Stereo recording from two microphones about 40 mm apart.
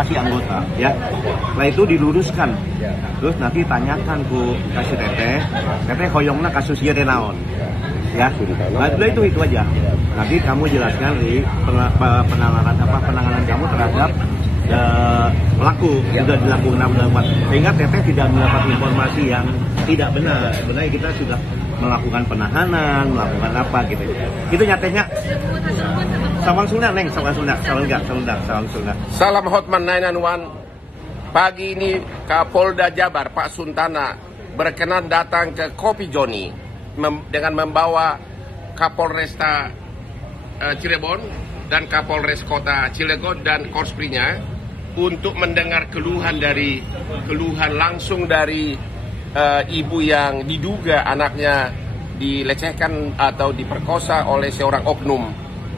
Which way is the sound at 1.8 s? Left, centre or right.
Right.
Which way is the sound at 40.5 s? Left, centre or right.
Right.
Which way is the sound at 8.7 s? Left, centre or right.
Right.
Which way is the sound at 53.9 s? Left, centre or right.
Right.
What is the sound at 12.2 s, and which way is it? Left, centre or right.
Speech, right.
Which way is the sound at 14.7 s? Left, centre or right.
Right.